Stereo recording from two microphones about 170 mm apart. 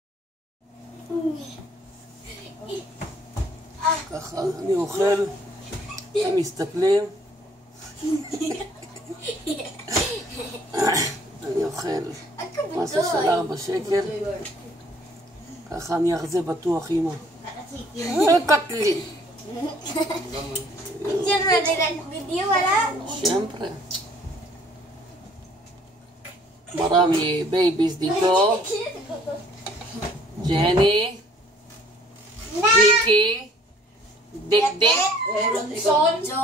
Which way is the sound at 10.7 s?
20° right (ahead or behind).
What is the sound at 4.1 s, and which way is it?
Speech, 15° right (ahead or behind).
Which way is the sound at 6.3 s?
20° right (ahead or behind).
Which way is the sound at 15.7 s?
20° right (ahead or behind).